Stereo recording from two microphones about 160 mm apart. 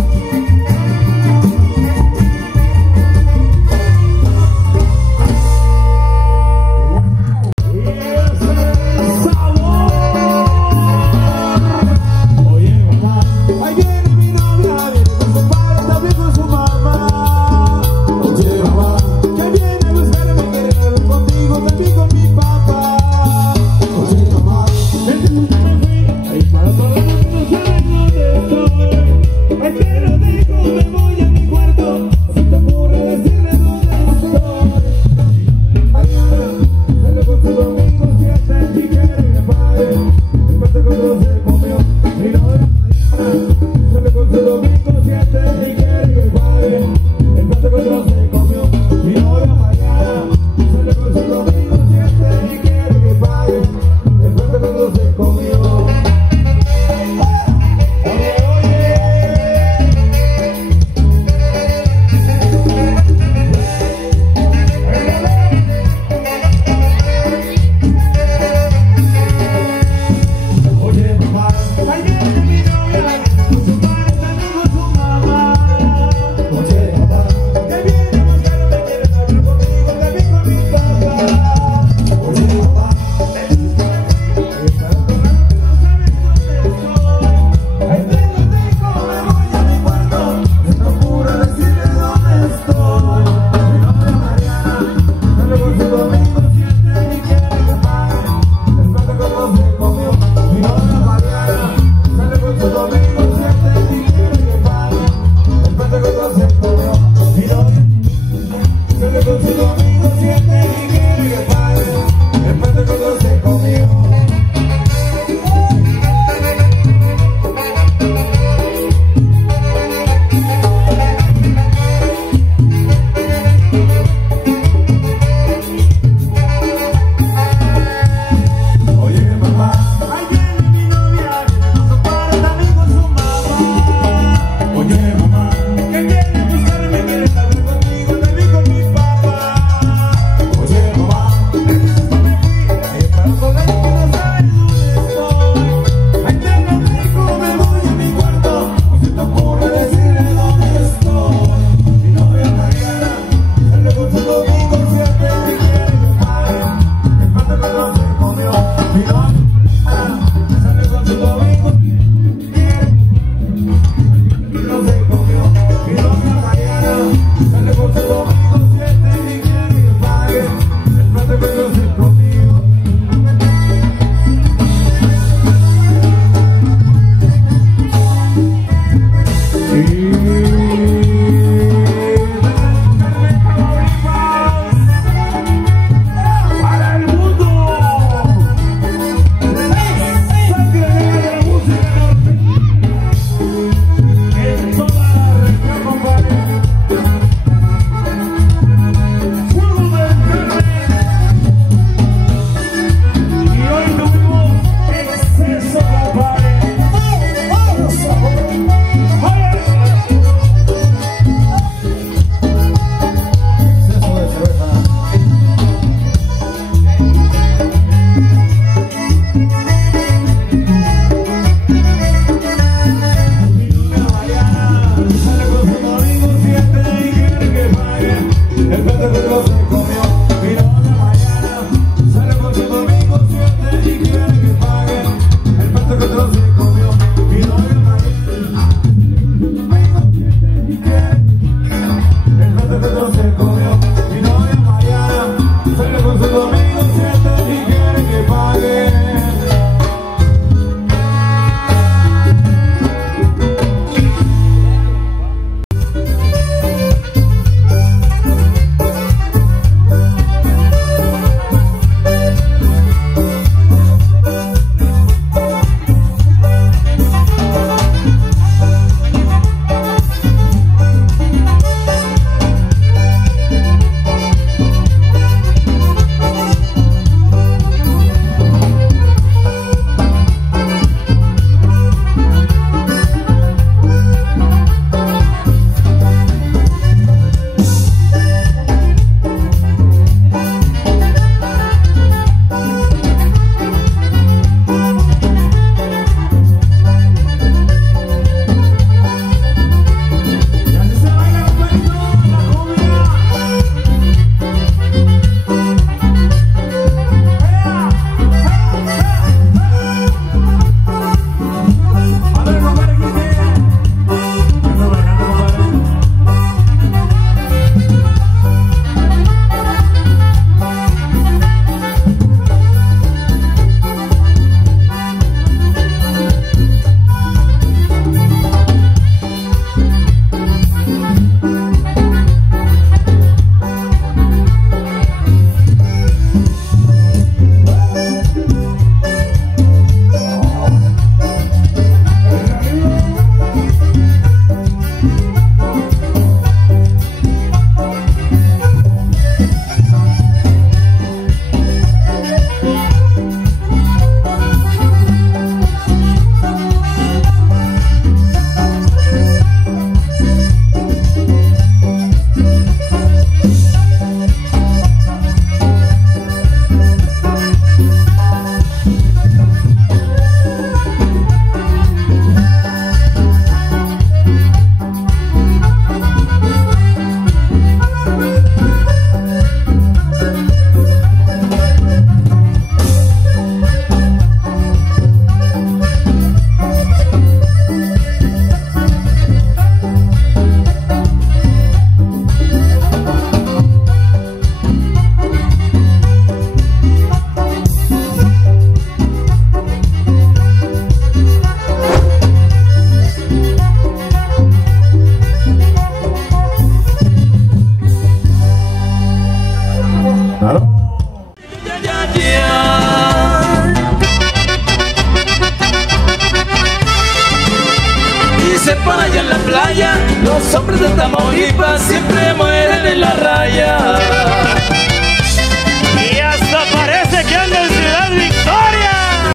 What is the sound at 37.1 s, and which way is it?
Music, 30° right (ahead or behind).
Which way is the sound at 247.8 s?
30° right (ahead or behind).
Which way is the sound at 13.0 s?
70° right (ahead or behind).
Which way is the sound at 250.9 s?
25° right (ahead or behind).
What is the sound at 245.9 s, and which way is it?
Music, 30° right (ahead or behind).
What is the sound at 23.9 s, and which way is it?
Music, 40° right (ahead or behind).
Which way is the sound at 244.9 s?
20° right (ahead or behind).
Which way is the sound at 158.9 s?
25° right (ahead or behind).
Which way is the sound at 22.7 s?
40° right (ahead or behind).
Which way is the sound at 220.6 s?
75° right (ahead or behind).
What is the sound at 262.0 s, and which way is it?
Music, 30° right (ahead or behind).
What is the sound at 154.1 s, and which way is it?
Music, 40° right (ahead or behind).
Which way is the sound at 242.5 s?
25° right (ahead or behind).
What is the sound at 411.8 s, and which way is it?
Music, centre (ahead or behind).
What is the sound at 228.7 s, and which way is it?
Music, 45° right (ahead or behind).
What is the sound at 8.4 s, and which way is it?
Music, 20° right (ahead or behind).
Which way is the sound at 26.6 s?
55° right (ahead or behind).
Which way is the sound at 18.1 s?
35° right (ahead or behind).